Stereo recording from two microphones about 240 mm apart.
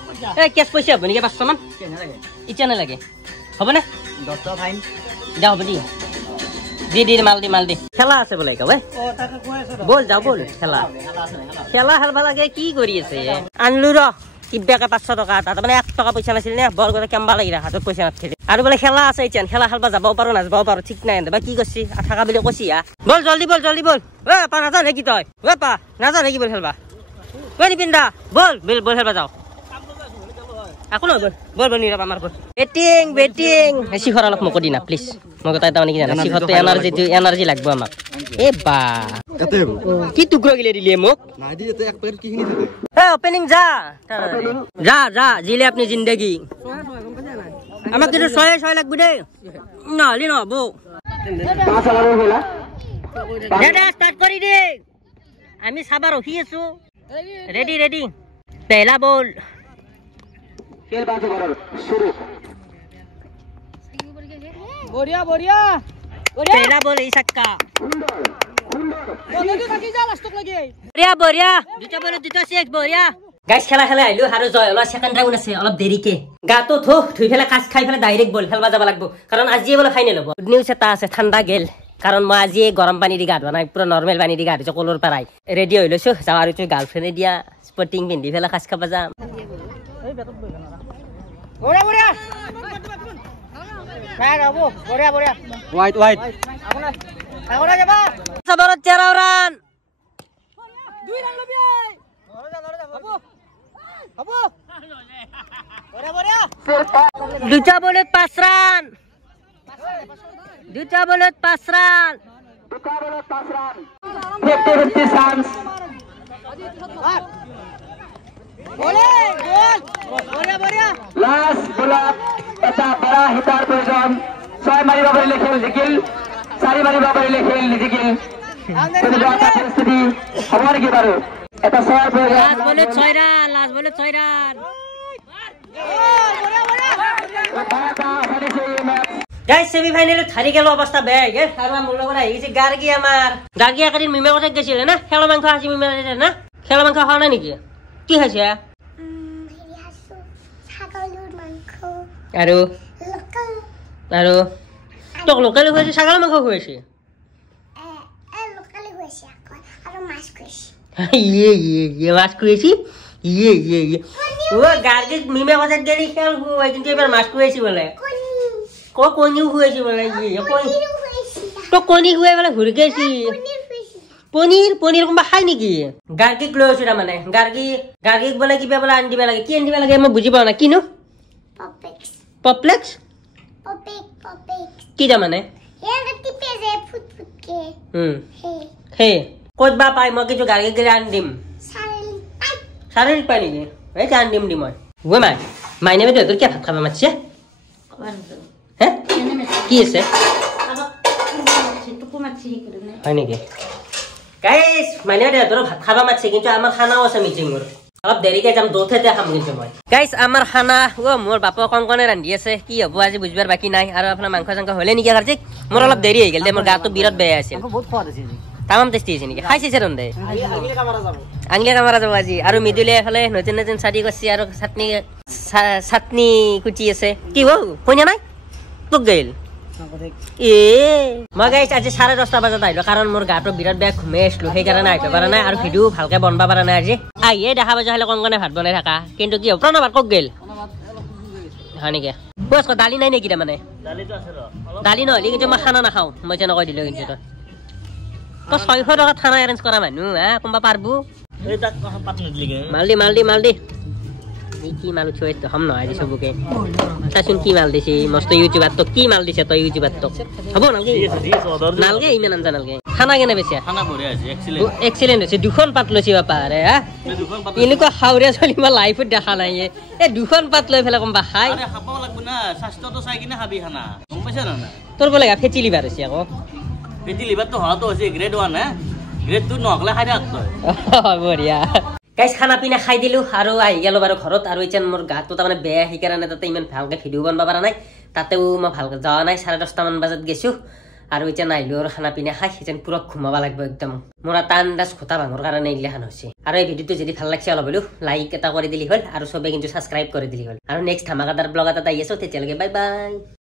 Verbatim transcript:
ए case पैसा হ'ব নেকি পাঁচশ মান কেনে লাগে ইচ্ছা না লাগে হবে না দশ ফাইন যা হবে দি দি দি মাল দি মাল দি খেলা আছে বলে কবে ও টাকা কই আছে বল যাও বল খেলা খেলা খেলবা লাগে কি কৰি আছে আনলু ৰ কিবাকে পাঁচশ টকা তাত মানে এক টাকা পয়সা নাছিল না বল করে কেমবা লাগি হাতত পয়সা নাথিলে আৰু বলে খেলা আছে ইচ্ছা খেলা খেলবা যাবও পাৰো না যাবও পাৰো ঠিক নাই বা কি করছি থাকা বলে কইছি আ বল জলদি বল জলদি বল এ পা না জানে কি তই এ পা না জানে কি বল খেলবা কই নি পিন্দা বল বল বল খেলবা যাও আকো না বল বল বল নিরা আমার বল বেটিং বেটিং বেশি খরালক মক দিনা প্লিজ মক তাই দাও নি জানা সিখতে এনার্জি এনার্জি লাগবো আমাক এ বা এতে কি টুকরো গিলে দিলে মোক না দি এতে এক প্যাকেট কি কিনি দিতে এ ওপেনিং যা যা যা জিলে আপনি জিন্দেগি আমাক কিন্তু ছয় ছয় লাগবে দে না লি না বো পাঁচ হাজার হলা দে দে স্টার্ট করি দে আমি সাবা রখি আছো রেডি রেডি पहला बॉल खेल पांच ओवर शुरू बढ़िया बढ़िया पहला बॉल এই ছক্কা বলে তো কি যা লাস্ট লাগি बढ़िया बढ़िया দুটা বল দুটা সিক্স बढ़िया গাইস খেলা খেলা আইলো হারো জয় হলো সেকেন্ড রাউন্ড আছে অলপ দেরিকে গাটো থো থুই ফেলা কাজ খাই ফেলা ডাইরেক্ট বল খেলবা যাব লাগবো কারণ আজি বলে ফাইনাল হ'ব গুড নিউজ এটা আছে ঠান্ডা গেল কারণ মই আজি গরম পানি দি গা ধোৱা নাই পুরা নরমাল পানি দি গা ধুছো কলৰ পৰাই ৰেডি হৈ লৈছো যাৱাৰ তুই গার্লফ্রেন্ডে দিয়া স্পটিং পিন্ধি ফেলা কাজ খাবা যাম এই বেতত বই না বড়িয়া বড়িয়া নাই আবো বড়িয়া বড়িয়া হোয়াইট হোয়াইট আগনা আগনা যাবা সবরত চার রান দুই রান লবি ধরে যা ধরে যা আবো আবো বড়িয়া বড়িয়া দুটা বলে পাঁচ রান দুটা বলে পাঁচ রান দুটা বলে পাঁচ রান ফিফটি ফিফটি চান্স বলে গোল বড়িয়া বড়িয়া লাস্ট বলার এটা বড় হিটার প্রয়োজন ছয় মারিব পাৰিলে খেল জিকিল চাৰি মারিব পাৰিলে খেল জিকিল পরিস্থিতি হবার কি পারে এটা ছয় প্রয়োজন লাস্ট বলে ছয় রান লাস্ট বলে ছয় রান গাইস সেমিফাইনালে থারি গেল অবস্থা বেয়া গে আর আমার মূল্য করে এই যে গার্গি আমার গার্গি আকারি মিমে কথা গেছিল না খেলা মাংস হাসি মিমে না খেলা মাংস খাওয়া না নাকি কি খাইছে আৰু আৰু তোক লোকেল হয়েছে ছাগল মাংস হয়েছে अरे ये ये ये मास्क वेसी ये ये ये वो गार्गे मीमे बता देली खेल हुआ है जिनके पर मास्क वेसी बोले को कोनी हुए सी बोले ये कोनी तो कोनी हुए बोले हुरगे सी पनीर पनीर को खाई नेकी गार्गे क्लोज रा माने गार्गे गार्गे बोले कि बोले आंडी बे लागे की आंडी बे लागे मैं बुझी पाना किनो पॉप्लेक्स पॉप्लेक्स पॉपेक पॉपेक की जा माने ये गति पे जे फुट फुट के हम हे हे कोच बा पाई मके जो गार्गे के आंडीम सारे सारे पानी के ए आंडीम डी মই वो माय मायने में तो क्या भात खाबा माछे हैं की আছে टुकु माछी करे ना হয় নেকি गाइस मायने में तो भात खाबा माछे কিন্তু আমার খানাও আছে মিটিং মোৰ অলপ দেৰিকে যাম দোথেতে খাম কিন্তু মই गाइस আমাৰ খানা ও মোৰ বাপা কনকনে ৰান্ধি আছে কি হ'ব আজি বুঝবার বাকি নাই আৰু আপোনাৰ মাংস সংখ্যা হলে নেকি কাৰ্তিক মোৰ অলপ দেৰি হৈ গেল দে মোৰ গাটো বিৰাট বেয়া আছিল বহুত খোৱা আছে তামাম টেস্টি আছে নেকি খাইছে সে ৰন্ধে আংলি কামাৰা যাব আংলি কামাৰা যাব আজি আৰু মিদুলে এফালে নতুন নতুন সাদি কৰছি আৰু চাটনি চাটনি কুটি আছে কি হও কইনা নাই তোক গেল এ মই গাইস আজি সাড়ে দশটা বাজে আইলো কারণ মোর গাটো বিরাট বেয়া ঘুমে আসলো সেই কারণে আইতে পারা নাই আর ভিডিও ভালকে বনবা পারা নাই আজি আইয়ে দেখা বাজে হলে কোন কোনে ভাত বনাই থাকা কিন্তু কি প্রণবাত কক গেল হয় নেকি বস কো দালি নাই নেকি মানে দালি তো আছে র দালি নহলি কিন্তু মই খানা না খাও মই যেন কই দিলো কিন্তু তো ছয়শ টাকা খানা অ্যারেঞ্জ করা মানু হ্যাঁ কোনবা পারবো এইটা পাত নদিলিগে মালদি মালদি মালদি কি মাল ছয় তো हम নহয় সবকে তাছুন কি মাল দিছি মস্ত ইউটিউবার তো কি মাল দিছে তো ইউটিউবার তো হবো নালগে নালগে ইমান আনজা নালগে খানা কেনে বেছে খানা বড় আছে এক্সিলেন্ট এক্সিলেন্ট আছে দুখন পাত লছি বাপা আরে হ্যাঁ দুখন পাত ইনকো হাওরে চলি মা লাইফত দেখা নাই এ দুখন পাত লৈ ফেলে কম বা খাই আরে খাব লাগব না স্বাস্থ্য তো চাই কিনে খাবি খানা গম পাইছ না তোর বলে গা ফেচি লিভার আছে আকো ফেচি লিভার তো হতো আছে গ্রেড ওয়ান হ্যাঁ গ্রেড টু নকলা খাই রাখতো বঢ়িয়া गाइस खाना पीना खाई दिलु आरो आइ गेलो बारो घरत आरो इचन मोर गातो त माने बेया हि कारण ताते इमान भालके भिडिओ बनबा पारा নাই तातेও म भालके जावा নাই साढ़े दस टा मान बाजत गेसु आरो इचन आइलो आरो खाना पीना खाइ इचन पुरा घुमाबा लागबो एकदम मोरा तान्दास खोता भाঙৰ কাৰণে ইলেখান হৈছে আৰু এই ভিডিওটো যদি ভাল লাগছে অলপ হলো লাইক এটা কৰি দিলি হল আৰু সবে কিন্তু সাবস্ক্রাইব কৰি দিলি হল আৰু নেক্সট ধামাকাদার ব্লগ এটা আইছো তেতিয়ালৈকে বাই বাই।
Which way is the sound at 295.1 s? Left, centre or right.
Centre.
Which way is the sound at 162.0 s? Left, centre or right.
Centre.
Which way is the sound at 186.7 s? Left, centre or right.
Centre.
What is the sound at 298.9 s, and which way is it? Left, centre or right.
Speech, centre.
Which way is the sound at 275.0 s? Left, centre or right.
Centre.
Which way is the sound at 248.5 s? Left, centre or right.
Centre.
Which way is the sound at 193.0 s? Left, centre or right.
Centre.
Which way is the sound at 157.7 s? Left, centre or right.
Centre.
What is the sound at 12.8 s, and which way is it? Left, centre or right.
Speech, centre.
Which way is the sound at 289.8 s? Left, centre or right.
Centre.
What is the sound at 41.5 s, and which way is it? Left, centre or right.
A man's voice, centre.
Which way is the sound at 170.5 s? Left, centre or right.
Centre.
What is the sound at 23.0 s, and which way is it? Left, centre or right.
Speech, centre.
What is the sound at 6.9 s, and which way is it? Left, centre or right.
Speech, right.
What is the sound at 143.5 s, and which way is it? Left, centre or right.
A woman's voice, centre.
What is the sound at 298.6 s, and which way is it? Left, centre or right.
A woman's voice, centre.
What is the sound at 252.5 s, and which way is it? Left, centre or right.
Speech, right.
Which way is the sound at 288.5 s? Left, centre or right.
Centre.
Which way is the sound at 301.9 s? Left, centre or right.
Centre.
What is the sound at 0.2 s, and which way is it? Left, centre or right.
Speech, centre.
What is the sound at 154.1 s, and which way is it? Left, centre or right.
A woman's voice, centre.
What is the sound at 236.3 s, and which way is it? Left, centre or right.
Speech, centre.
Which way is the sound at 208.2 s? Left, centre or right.
Centre.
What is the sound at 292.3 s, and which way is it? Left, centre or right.
Speech, centre.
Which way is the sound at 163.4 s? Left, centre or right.
Centre.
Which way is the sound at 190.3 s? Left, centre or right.
Centre.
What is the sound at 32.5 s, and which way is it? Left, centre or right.
Speech, centre.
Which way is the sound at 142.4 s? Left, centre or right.
Centre.